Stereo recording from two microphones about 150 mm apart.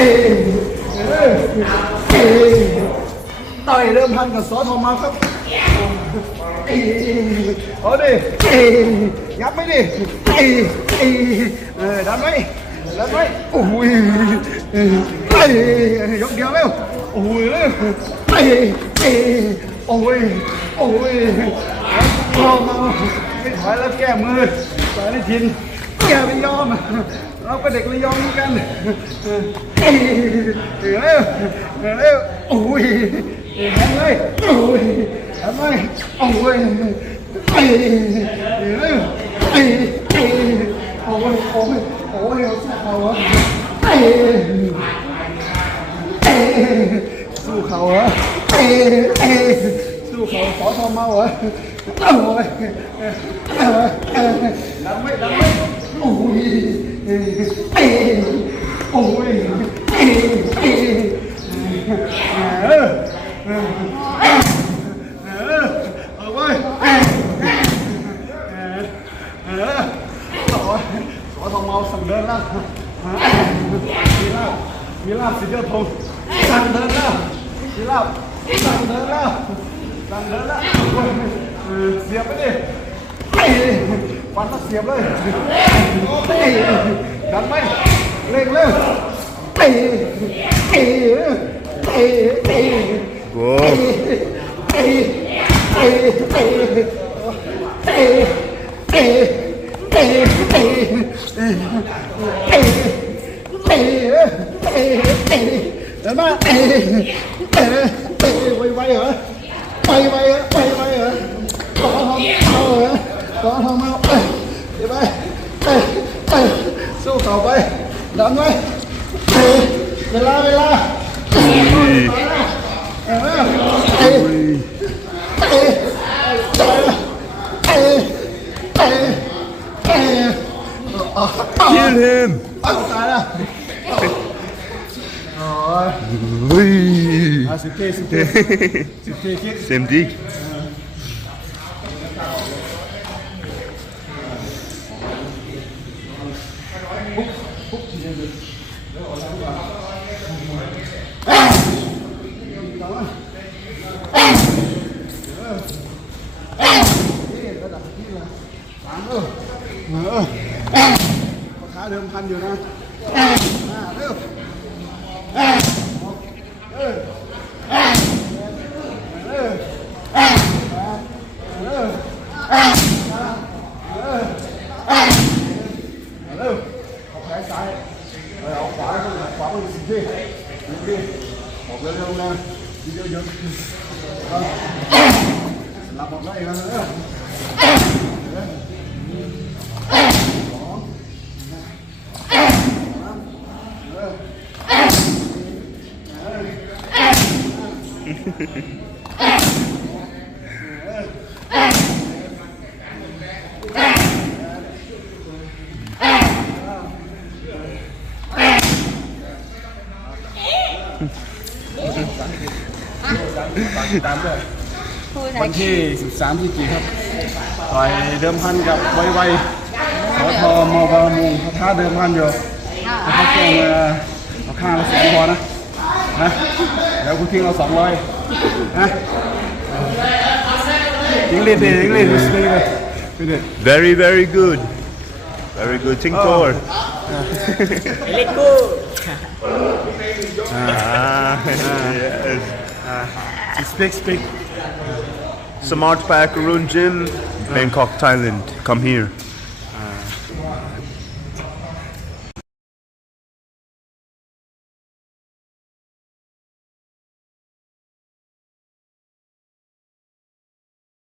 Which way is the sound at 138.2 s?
15° right (ahead or behind).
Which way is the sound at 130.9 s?
10° left (ahead or behind).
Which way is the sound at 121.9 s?
10° right (ahead or behind).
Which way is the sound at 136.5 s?
15° right (ahead or behind).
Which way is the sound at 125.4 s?
Centre (ahead or behind).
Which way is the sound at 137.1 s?
20° right (ahead or behind).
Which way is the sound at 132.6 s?
Centre (ahead or behind).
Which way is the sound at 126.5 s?
5° right (ahead or behind).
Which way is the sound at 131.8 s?
10° right (ahead or behind).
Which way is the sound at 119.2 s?
Centre (ahead or behind).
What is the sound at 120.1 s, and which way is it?
Speech, 10° right (ahead or behind).